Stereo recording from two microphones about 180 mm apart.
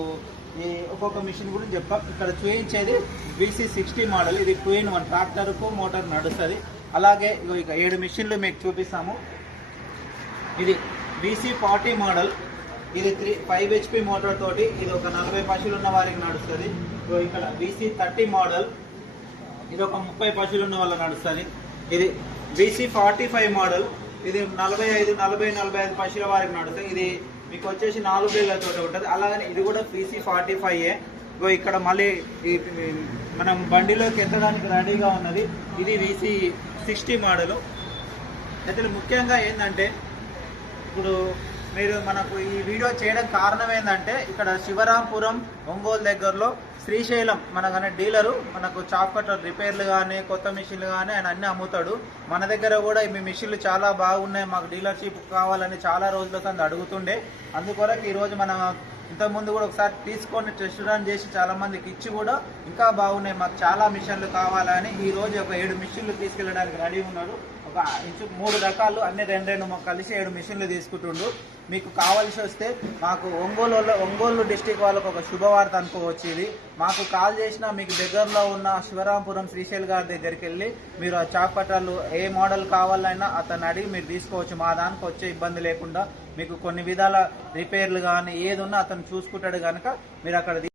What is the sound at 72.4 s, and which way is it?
A man's voice, 15° right (ahead or behind).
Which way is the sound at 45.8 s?
5° right (ahead or behind).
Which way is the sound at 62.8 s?
10° right (ahead or behind).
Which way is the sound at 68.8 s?
10° right (ahead or behind).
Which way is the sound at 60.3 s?
10° right (ahead or behind).